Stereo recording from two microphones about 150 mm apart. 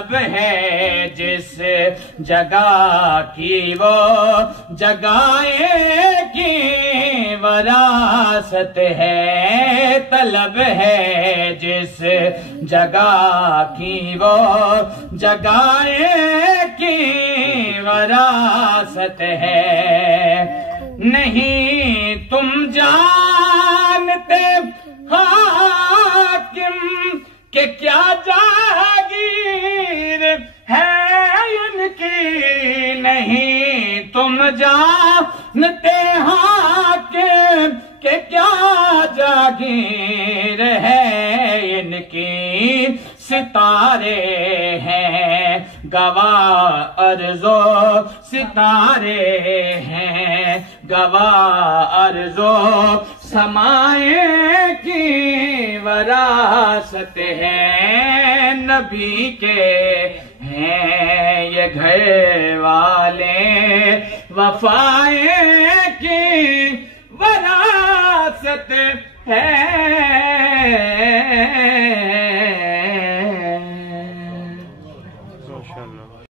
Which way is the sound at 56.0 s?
80° left.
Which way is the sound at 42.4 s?
45° left (ahead or behind).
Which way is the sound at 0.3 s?
55° left (ahead or behind).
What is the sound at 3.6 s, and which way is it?
Mantra, 45° left (ahead or behind).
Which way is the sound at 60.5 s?
55° left (ahead or behind).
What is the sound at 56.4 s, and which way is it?
Music, 75° left (ahead or behind).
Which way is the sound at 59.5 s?
50° left (ahead or behind).